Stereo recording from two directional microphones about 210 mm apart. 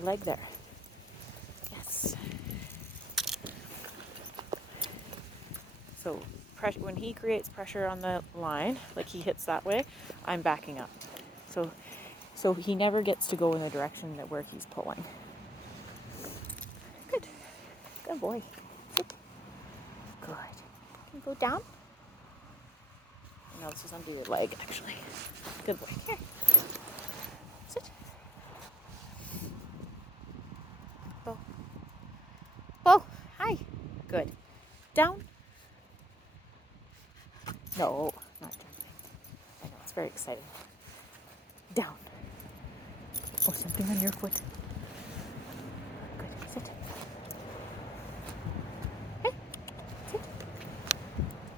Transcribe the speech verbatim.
leg there. Yes. So pressure, when he creates pressure on the line, like he hits that way, I'm backing up. So, so he never gets to go in the direction that where he's pulling. Good. Good boy. Good. Good. Can you go down? No, this is under your leg, actually. Good boy. Here. Sit. Bo. Bo. Hi. Good. Down. No, not jumping. I know, it's very exciting. Down. Oh, something on your foot. Good. Sit. Hey. Sit.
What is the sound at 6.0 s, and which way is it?
Speech, 10° left (ahead or behind).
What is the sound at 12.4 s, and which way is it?
A woman's voice, 20° left (ahead or behind).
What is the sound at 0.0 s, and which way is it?
A woman's voice, 15° left (ahead or behind).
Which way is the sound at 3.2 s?
Centre (ahead or behind).